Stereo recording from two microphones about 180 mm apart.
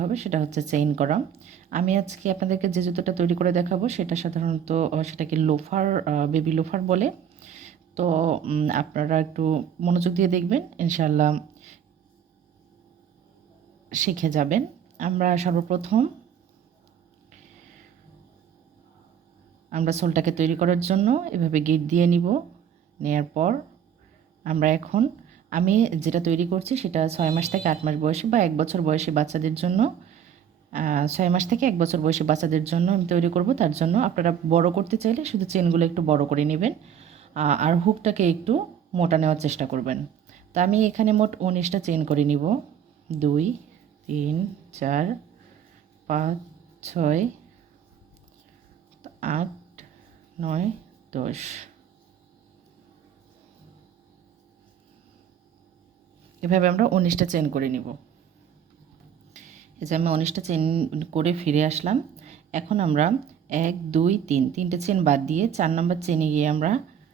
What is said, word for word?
হবে সেটা হচ্ছে চেইন করা। আমি আজকে আপনাদেরকে যে জুতোটা তৈরি করে দেখাবো সেটা সাধারণত সেটাকে লোফার, বেবি লোফার বলে। তো আপনারা একটু মনোযোগ দিয়ে দেখবেন, ইনশাআল্লাহ শিখে যাবেন। আমরা সর্বপ্রথম আমরা সোলটাকে তৈরি করার জন্য এভাবে গিট দিয়ে নিব। নেয়ার পর আমরা এখন আমি যেটা তৈরি করছি সেটা ছয় মাস থেকে আট মাস বয়সী বা এক বছর বয়সী বাচ্চাদের জন্য, ছয় মাস থেকে এক বছর বয়সী বাচ্চাদের জন্য আমি তৈরি করব। তার জন্য আপনারা বড় করতে চাইলে শুধু চেনগুলো একটু বড় করে নেবেন আর হুকটাকে একটু মোটা নেওয়ার চেষ্টা করবেন। তো আমি এখানে মোট উনিশটা চেন করে নিব। দুই, তিন, চার, পাঁচ, ছয়, আট, নয়, দশ। এভাবে আমরা উনিশটা চেন করে নিব। এই যে আমি উনিশটা চেন করে ফিরে আসলাম। এখন আমরা এক, দুই, তিন তিনটে চেন বাদ দিয়ে চার নম্বর চেনে গিয়ে আমরা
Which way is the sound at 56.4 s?
45° right (ahead or behind).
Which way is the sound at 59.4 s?
40° right (ahead or behind).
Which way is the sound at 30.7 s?
45° right (ahead or behind).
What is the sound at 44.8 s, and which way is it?
Speech, 45° right (ahead or behind).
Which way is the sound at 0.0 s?
40° right (ahead or behind).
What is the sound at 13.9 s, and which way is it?
Speech, 45° right (ahead or behind).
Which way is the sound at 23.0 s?
45° right (ahead or behind).